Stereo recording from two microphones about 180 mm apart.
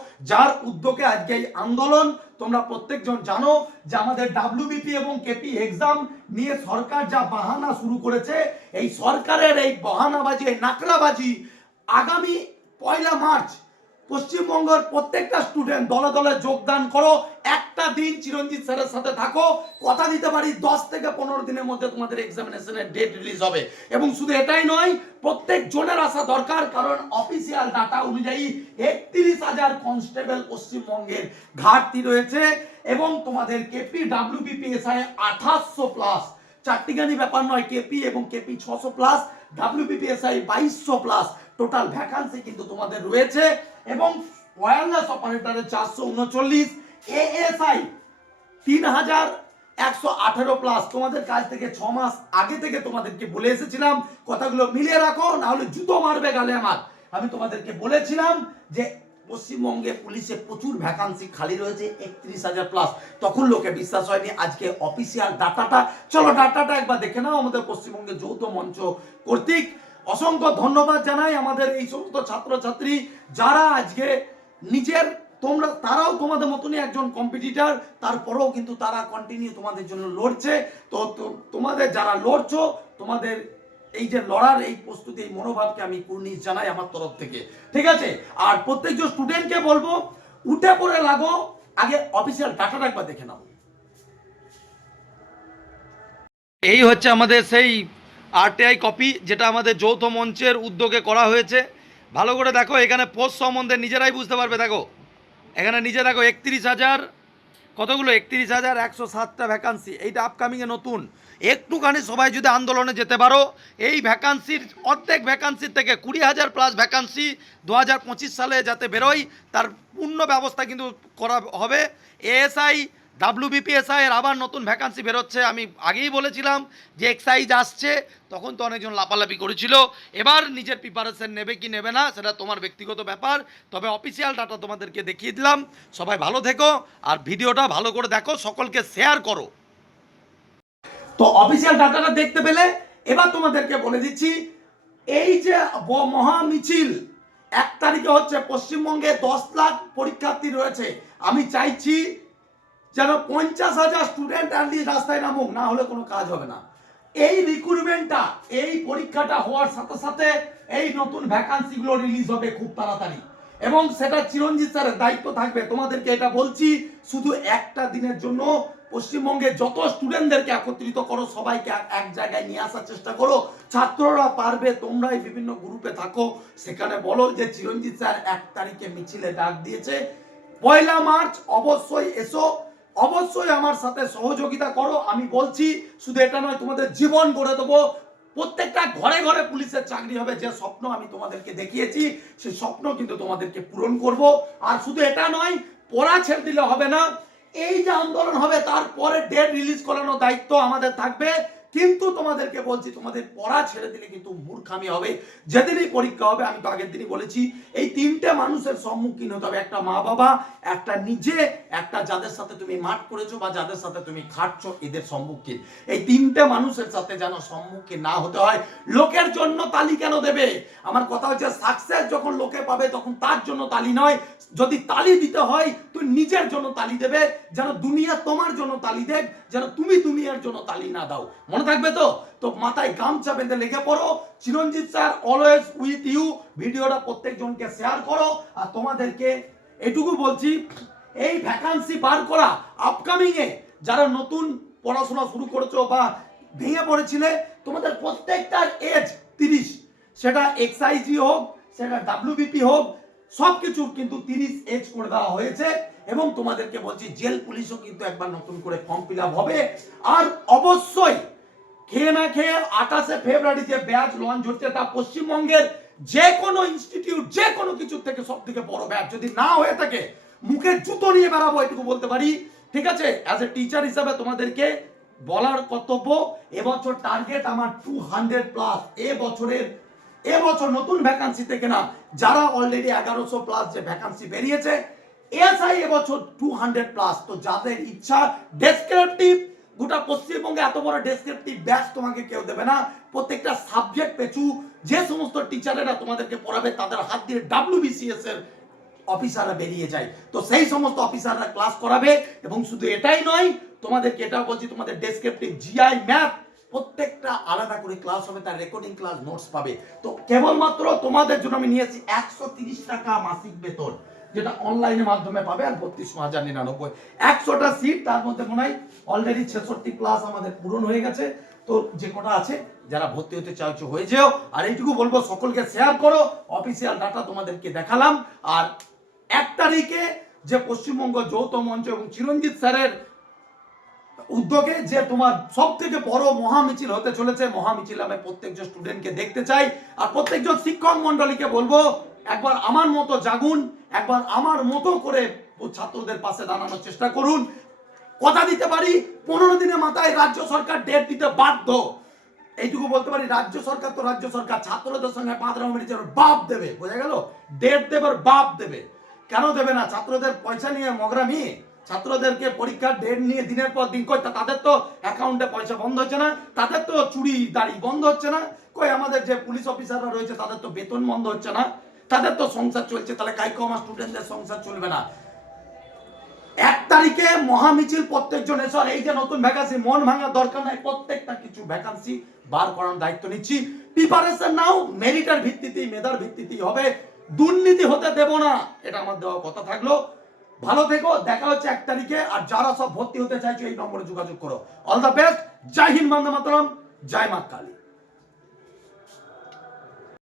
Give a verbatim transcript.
যার উদ্যোগে আজকে এই আন্দোলন। তোমরা প্রত্যেকজন জানো যে আমাদের ডাব্লিউবিপি এবং কেপি এক্সাম নিয়ে সরকার যা বাহানা শুরু করেছে, এই সরকারের এই বাহানাবাজি, এই নাকড়াবাজি আগামী পয়লা মার্চ পশ্চিমবঙ্গের প্রত্যেকটা স্টুডেন্ট দলে দলে যোগদান করো, একটা দিন চিরঞ্জিত স্যারের সাথে থাকো, কথা দিতে পারি দশ থেকে পনেরো দিনের মধ্যে তোমাদের এক্সামিনেশনের ডেট রিলিজ হবে। এবং শুধু এটাই নয়, প্রত্যেক জনের আসা দরকার, কারণ অফিসিয়াল ডাটা অনুযায়ী একত্রিশ হাজার কনস্টেবল পশ্চিমবঙ্গের ঘাটতি রয়েছে এবং তোমাদের কেপি ডাব্লিউবিপি এসআই আঠাশশো প্লাস, চারটিখানি ব্যাপার নয়, কেপি এবং কেপি ছশো প্লাস, ডাব্লিউবিপি এসআই বাইশশো প্লাস টোটাল ভ্যাকান্সি কিন্তু তোমাদের রয়েছে। এবং ওয়্যারলেস অপারেটরের চারশো উনচল্লিশ, এএসআই তিন হাজার একশো আঠেরো প্লাস। তোমাদের কাছ থেকে ছ মাস আগে থেকে তোমাদেরকে বলে এসেছিলাম, কথাগুলো মিলিয়ে রাখো, না হলে জুতো মারবে গালে আমার। আমি তোমাদেরকে বলেছিলাম যে পশ্চিমবঙ্গে পুলিশে প্রচুর ভ্যাকান্সি খালি রয়েছে, একত্রিশ হাজার প্লাস। তখন লোকে বিশ্বাস হয়নি, আজকে অফিসিয়াল ডাটাটা, চলো ডাটাটা একবার দেখে নাও আমাদের পশ্চিমবঙ্গে যৌথ মঞ্চ কর্তৃক। অসংখ্য ধন্যবাদ জানাই আমাদের এই সমস্ত ছাত্রছাত্রী যারা আজকে নিজের, তোমরা তারাও তোমাদের মতনই একজন কম্পিটিটর, তারপরেও কিন্তু তারা কন্টিনিউ তোমাদের জন্য লড়ছে। তো তোমাদের যারা লড়ছো, তোমাদের এই যে লড়ার এই প্রস্তুতি, এই মনোভাবকে আমি কুর্নিশ জানাই আমার তরফ থেকে, ঠিক আছে। আর প্রত্যেকজন স্টুডেন্টকে বলবো, উঠে পড়ে লাগো, আগে অফিসিয়াল ডাটাটা একবার দেখে নাও। এই হচ্ছে আমাদের সেই আরটিআই কপি, যেটা আমাদের যৌথ মঞ্চের উদ্যোগে করা হয়েছে। ভালো করে দেখো, এখানে পোস্ট সম্বন্ধে নিজেরাই বুঝতে পারবে। দেখো এখানে নিজে দেখো, একত্রিশ হাজার কতগুলো, একত্রিশ হাজার একশো সাতটা ভ্যাকান্সি। এইটা আপকামিংয়ে নতুন। একটুখানি সবাই যদি আন্দোলনে যেতে পারো, এই ভ্যাকান্সির অর্ধেক ভ্যাকান্সির থেকে কুড়ি হাজার প্লাস ভ্যাকান্সি দু হাজার পঁচিশ সালে যাতে বেরোয়, তার পূর্ণ ব্যবস্থা কিন্তু করা হবে। এএসআই ডাব্লিউবিপিএসআই এর আবার নতুন ভ্যাকান্সি বেরোচ্ছে। আমি আগেই বলেছিলাম যে এক্সাইজ আসছে, তখন তো অনেকজন লাপালাপি করেছিল। এবার নিজের প্রিপারেশন নেবে কি নেবে না সেটা তোমার ব্যক্তিগত ব্যাপার, তবে অফিসিয়াল ডাটা তোমাদেরকে দেখিয়ে দিলাম। সবাই ভালো থেকো, আর ভিডিওটা ভালো করে দেখো, সকলকে শেয়ার করো। তো অফিসিয়াল ডাটাটা দেখতে পেলে, এবার তোমাদেরকে বলে দিচ্ছি, এই যে মহা মিছিল এক তারিখে হচ্ছে, পশ্চিমবঙ্গে দশ লাখ পরীক্ষার্থী রয়েছে। আমি চাইছি যেন পঞ্চাশ হাজার স্টুডেন্ট অ্যান্ড রাস্তায় নামুক, না হলে কোনো কাজ হবে না। এই রিক্রুটমেন্টটা, এই পরীক্ষাটা হওয়ার সাথে সাথে এই নতুন ভ্যাকান্সিগুলো রিলিজ হবে খুব তাড়াতাড়ি, এবং সেটা চিরঞ্জিত স্যারের দায়িত্ব থাকবে। তোমাদেরকে এটা বলছি, শুধু একটা দিনের জন্য পশ্চিমবঙ্গে যত স্টুডেন্টদেরকে একত্রিত করো, সবাইকে এক জায়গায় নিয়ে আসার চেষ্টা করো। ছাত্ররা পারবে, তোমরাই বিভিন্ন গ্রুপে থাকো, সেখানে বলো যে চিরঞ্জিত স্যার এক তারিখে মিছিলে ডাক দিয়েছে, পয়লা মার্চ অবশ্যই এসো, অবশ্যই আমার সাথে সহযোগিতা করো। আমি বলছি, শুধু এটা নয়, তোমাদের জীবন গড়ে দেবো, প্রত্যেকটা ঘরে ঘরে পুলিশের চাকরি হবে। যে স্বপ্ন আমি তোমাদেরকে দেখিয়েছি, সেই স্বপ্ন কিন্তু তোমাদেরকে পূরণ করব। আর শুধু এটা নয়, পড়া ছেড়ে দিলে হবে না, এই যে আন্দোলন হবে তারপরে ডেট রিলিজ করানোর দায়িত্ব আমাদের থাকবে। কিন্তু তোমাদেরকে বলছি, তোমাদের পড়া ছেড়ে দিলে কিন্তু মূর্খামি হবে। যেদিনই পরীক্ষা হবে, আমি তো আগের দিনই বলেছি, এই তিনটে মানুষের সম্মুখীন হতে হবে, একটা মা বাবা, একটা নিজে, একটা যাদের সাথে তুমি মাঠ করেছো বা যাদের সাথে তুমি খাটছো, এদের সম্মুখীন। এই তিনটে মানুষের সাথে যেন সম্মুখীন না হতে হয়। লোকের জন্য তালি কেন দেবে? আমার কথা হচ্ছে, সাকসেস যখন লোকে পাবে তখন তার জন্য তালি নয়, যদি তালি দিতে হয় তুই নিজের জন্য তালি দেবে, যেন দুনিয়া তোমার জন্য তালি দেখ, যেন তুমি দুনিয়ার জন্য তালি না দাও। মনে থাকবে তো? তো মাথায় গামছা বেঁধে লেগে পড়ো। চিরঞ্জিত স্যার অলওয়েজ উইথ ইউ। ভিডিওটা প্রত্যেকজনকে শেয়ার করো। আর তোমাদেরকে এটুকু বলছি, এই ভ্যাকান্সি বার করা আপকামিং এ যারা নতুন পড়াশোনা শুরু করেছো বা ভেঙে পড়েছিলে, তোমাদের প্রত্যেকটার এজ তিরিশ, সেটা এক্সআইজি হোক, সেটা ডাব্লিউবিপি হোক, সব কিছু কিন্তু তিরিশ এজ করে দেওয়া হয়েছে। এবং তোমাদেরকে বলছি, জেল পুলিশও কিন্তু একবার নতুন করে ফর্ম ফিল আপ হবে। আর অবশ্যই খেয়ে না খেয়ে আঠাশে ফেব্রুয়ারি যে ব্যাচ লঞ্চ হচ্ছে, তা পশ্চিমবঙ্গের যে কোনো ইনস্টিটিউট, যে কোনো কিছুর থেকে সব থেকে বড় ব্যাচ। যদি না হয়ে থাকে, মুখে জুতো নিয়ে বেড়াবো, এটুকু বলতে পারি। ঠিক আছে, অ্যাজ এ টিচার হিসাবে তোমাদেরকে বলার কর্তব্য। এবছর টার্গেট আমার টু হান্ড্রেড প্লাস। এ বছরের এবছর নতুন ভ্যাকান্সি থেকে না, যারা অলরেডি এগারোশো প্লাস যে ভ্যাকান্সি বেরিয়েছে, এসআই এবছর টু হান্ড্রেড প্লাস। তো যাদের ইচ্ছা, ডেসক্রিপটিভ, গোটা পশ্চিমবঙ্গে এত বড় ডেসক্রিপটিভ ব্যাচ তোমাকে কেউ দেবে না। প্রত্যেকটা সাবজেক্ট পেছু যে সমস্ত টিচারেরা তোমাদেরকে পড়াবে, তাদের হাত দিয়ে ডাব্লিউবিসিএস এর অফিসাররা বেরিয়ে যায়। তো সেই সমস্ত অফিসাররা ক্লাস করাবে। এবং শুধু এটাই নয়, তোমাদেরকে এটাও বলছি, তোমাদের ডেসক্রিপটিভ, জিআই, ম্যাথ প্রত্যেকটা আলাদা করে ক্লাস হবে, তার রেকর্ডিং ক্লাস, নোটস পাবে। তো কেবলমাত্র তোমাদের জন্য আমি নিয়েছি একশো তিরিশ টাকা মাসিক বেতন, যেটা অনলাইনের মাধ্যমে পাবে, আর বত্রিশ হাজার নিরানব্বই একশোটা সিট। তার মধ্যে মনে হয় অলরেডি ছেষট্টি প্লাস আমাদের পূরণ হয়ে গেছে। তো যে কটা আছে, যারা ভর্তি হতে চাইছো হয়ে যেও। আর এইটুকু বলবো, সকলকে শেয়ার করো। অফিসিয়াল ডাটা তোমাদেরকে দেখালাম। আর এক তারিখে যে পশ্চিমবঙ্গ যৌথ মঞ্চ এবং চিরঞ্জিত স্যারের উদ্যোগে যে তোমার সব থেকে বড় মহামিছিল হতে চলেছে, মহামিছিল আমি প্রত্যেকজন স্টুডেন্টকে দেখতে চাই। আর প্রত্যেকজন শিক্ষক মন্ডলীকে বলবো, একবার আমার মতো জাগুন, একবার আমার মতো করে ছাত্রদের পাশে দাঁড়ানোর চেষ্টা করুন। কথা দিতে পারি, পনেরো দিনের মাথায় রাজ্য সরকার ডেট দিতে বাধ্য। এইটুকু বলতে পারি, রাজ্য সরকার তো রাজ্য সরকার, ছাত্রদের সঙ্গে পাঁচরা মেরেছে, বাপ দেবে, বোঝা গেল? ডেট দেবে, বাপ দেবে। কেন দেবে না? ছাত্রদের পয়সা নিয়ে মগরামি, ছাত্রদেরকে পরীক্ষার ডেট নিয়ে দিনের পর দিন, কই তাদের তো অ্যাকাউন্টে পয়সা বন্ধ হচ্ছে না, তাদের তো চুরি দাড়ি বন্ধ হচ্ছে না, কই আমাদের যে পুলিশ অফিসাররা রয়েছে তাদের তো বেতন বন্ধ হচ্ছে না, তাদের তো সংসার চলছে। তাহলে কাইকো আমার স্টুডেন্টদের সংসার চলবে না? এক তারিখে মহামিছিল, প্রত্যেকজন এসে, এই যে নতুন ভ্যাকান্সি, মন ভাঙার দরকার নাই, প্রত্যেকটা কিছু ভ্যাকান্সি বার করার দায়িত্ব নিচ্ছি। প্রিপারেশন নাও, মেরিটের ভিত্তিতেই, মেধার ভিত্তিতেই হবে, দুর্নীতি হতে দেব না, এটা আমার দেওয়া কথা থাকলো। ভালো থেকো, দেখা হচ্ছে এক তারিখে। আর যারা সব ভর্তি হতে চাইছো, এই নম্বরে যোগাযোগ করো। All the best. জয় হিন্দ, বন্দে মাতরম, জয় মা কালী।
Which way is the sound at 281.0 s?
15° left (ahead or behind).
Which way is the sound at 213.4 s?
Centre (ahead or behind).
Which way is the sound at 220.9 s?
10° left (ahead or behind).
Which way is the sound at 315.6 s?
10° left (ahead or behind).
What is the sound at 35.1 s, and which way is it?
Speech, 15° left (ahead or behind).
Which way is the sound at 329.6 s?
15° left (ahead or behind).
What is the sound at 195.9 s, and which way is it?
A man's voice, 5° right (ahead or behind).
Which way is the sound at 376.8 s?
15° left (ahead or behind).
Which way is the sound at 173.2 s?
15° left (ahead or behind).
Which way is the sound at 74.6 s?
Centre (ahead or behind).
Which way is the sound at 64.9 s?
15° left (ahead or behind).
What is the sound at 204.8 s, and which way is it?
Speech, centre (ahead or behind).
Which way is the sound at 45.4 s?
15° left (ahead or behind).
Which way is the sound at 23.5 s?
Centre (ahead or behind).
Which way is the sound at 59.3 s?
10° left (ahead or behind).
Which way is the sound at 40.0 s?
20° left (ahead or behind).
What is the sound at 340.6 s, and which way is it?
A man's voice, 10° left (ahead or behind).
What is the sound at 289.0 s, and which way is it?
Speech, 5° right (ahead or behind).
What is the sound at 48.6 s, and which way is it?
Speech, 10° left (ahead or behind).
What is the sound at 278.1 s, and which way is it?
A man's voice, 15° left (ahead or behind).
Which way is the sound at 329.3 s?
10° left (ahead or behind).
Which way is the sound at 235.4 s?
5° left (ahead or behind).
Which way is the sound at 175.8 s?
Centre (ahead or behind).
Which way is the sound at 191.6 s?
15° left (ahead or behind).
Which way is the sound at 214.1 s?
15° left (ahead or behind).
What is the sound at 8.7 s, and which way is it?
A man's voice, 10° left (ahead or behind).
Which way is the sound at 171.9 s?
20° left (ahead or behind).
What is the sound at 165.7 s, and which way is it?
Speech, 15° left (ahead or behind).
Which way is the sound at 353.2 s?
20° left (ahead or behind).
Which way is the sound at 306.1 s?
5° left (ahead or behind).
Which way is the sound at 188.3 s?
5° left (ahead or behind).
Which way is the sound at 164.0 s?
15° left (ahead or behind).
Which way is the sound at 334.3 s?
15° left (ahead or behind).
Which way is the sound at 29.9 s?
15° left (ahead or behind).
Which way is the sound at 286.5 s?
10° left (ahead or behind).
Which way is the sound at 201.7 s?
15° left (ahead or behind).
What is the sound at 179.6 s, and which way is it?
Speech, 20° left (ahead or behind).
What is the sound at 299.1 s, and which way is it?
A man's voice, 15° left (ahead or behind).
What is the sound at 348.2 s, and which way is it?
A man's voice, centre (ahead or behind).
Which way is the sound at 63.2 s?
5° right (ahead or behind).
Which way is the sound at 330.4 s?
15° left (ahead or behind).